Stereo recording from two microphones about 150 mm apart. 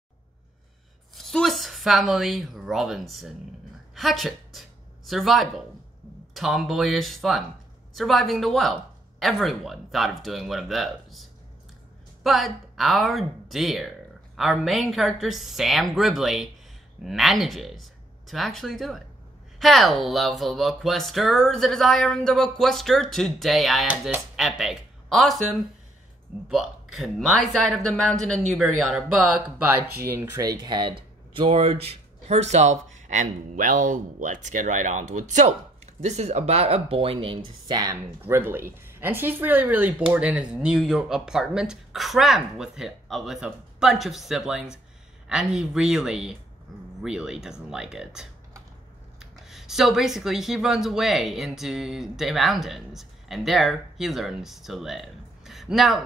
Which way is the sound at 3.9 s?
Centre (ahead or behind).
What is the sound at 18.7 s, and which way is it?
Speech, centre (ahead or behind).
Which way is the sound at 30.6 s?
30° right (ahead or behind).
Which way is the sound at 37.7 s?
25° right (ahead or behind).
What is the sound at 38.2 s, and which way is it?
Speech, 15° right (ahead or behind).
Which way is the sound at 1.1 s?
Centre (ahead or behind).